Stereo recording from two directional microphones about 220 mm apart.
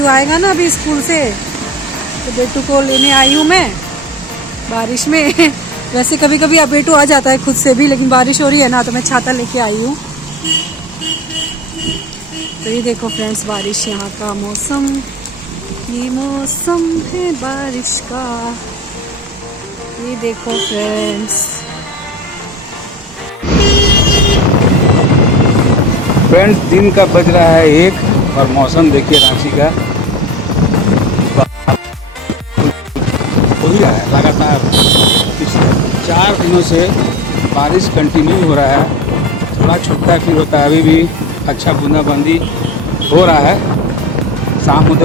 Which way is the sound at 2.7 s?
10° left (ahead or behind).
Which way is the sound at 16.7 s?
10° left (ahead or behind).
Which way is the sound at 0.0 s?
15° left (ahead or behind).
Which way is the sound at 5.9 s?
20° left (ahead or behind).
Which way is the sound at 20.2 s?
Centre (ahead or behind).